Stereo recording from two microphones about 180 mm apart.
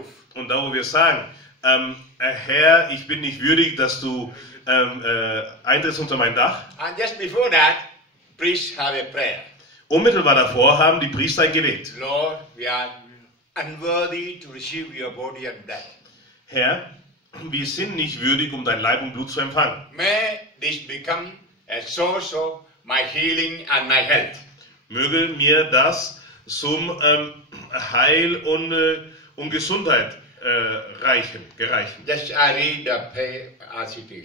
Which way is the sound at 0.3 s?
20° left (ahead or behind).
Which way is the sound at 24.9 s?
20° left (ahead or behind).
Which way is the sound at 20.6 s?
Centre (ahead or behind).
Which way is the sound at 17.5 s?
20° left (ahead or behind).